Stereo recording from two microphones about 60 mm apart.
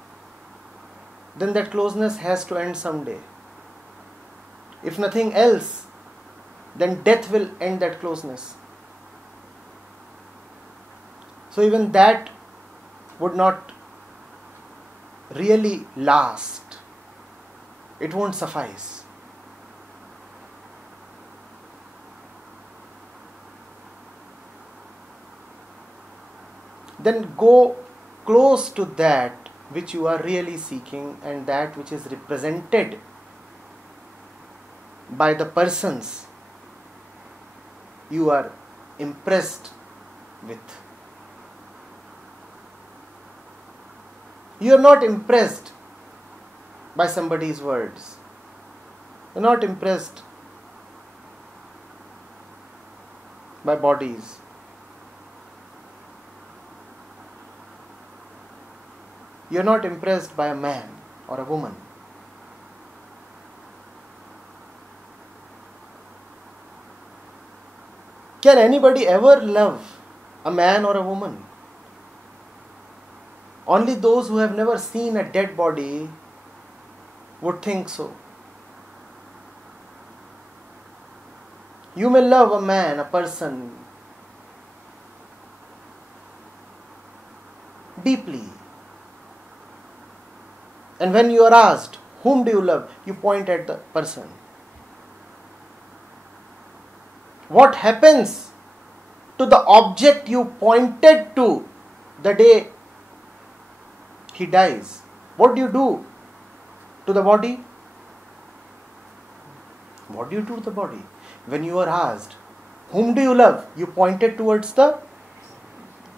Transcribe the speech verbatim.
then that closeness has to end someday. If nothing else, then death will end that closeness. So even that would not really last. It won't suffice. Then go close to that which you are really seeking, and that which is represented by the persons you are impressed with. You are not impressed by somebody's words. You are not impressed by bodies. You are not impressed by a man or a woman. Can anybody ever love a man or a woman? Only those who have never seen a dead body would think so. You may love a man, a person, deeply. And when you are asked, whom do you love? You point at the person. What happens to the object you pointed to the day he dies? What do you do to the body? What do you do to the body? When you are asked, whom do you love? You pointed towards the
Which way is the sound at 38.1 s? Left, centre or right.
Centre.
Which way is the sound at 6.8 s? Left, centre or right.
Centre.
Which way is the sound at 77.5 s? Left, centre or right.
Centre.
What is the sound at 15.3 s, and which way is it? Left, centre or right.
Speech, centre.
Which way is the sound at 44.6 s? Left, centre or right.
Centre.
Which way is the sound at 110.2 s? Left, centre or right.
Centre.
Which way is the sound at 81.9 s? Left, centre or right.
Centre.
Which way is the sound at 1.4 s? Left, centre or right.
Centre.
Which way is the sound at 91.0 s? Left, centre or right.
Centre.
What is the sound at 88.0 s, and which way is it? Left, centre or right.
Speech, centre.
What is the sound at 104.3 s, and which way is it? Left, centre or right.
Speech, centre.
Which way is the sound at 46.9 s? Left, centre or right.
Centre.